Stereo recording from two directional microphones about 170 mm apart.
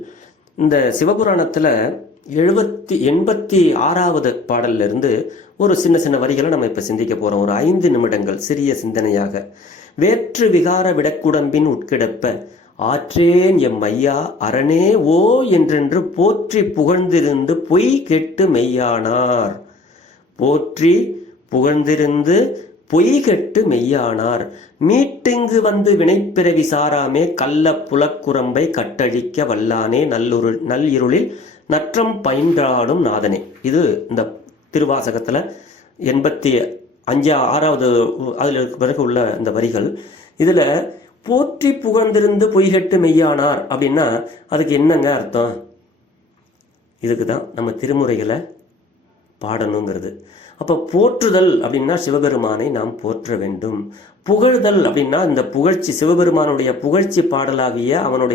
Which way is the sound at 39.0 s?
40° left (ahead or behind).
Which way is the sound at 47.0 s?
40° left (ahead or behind).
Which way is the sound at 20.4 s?
40° left (ahead or behind).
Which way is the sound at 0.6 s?
50° left (ahead or behind).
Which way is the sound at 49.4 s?
35° left (ahead or behind).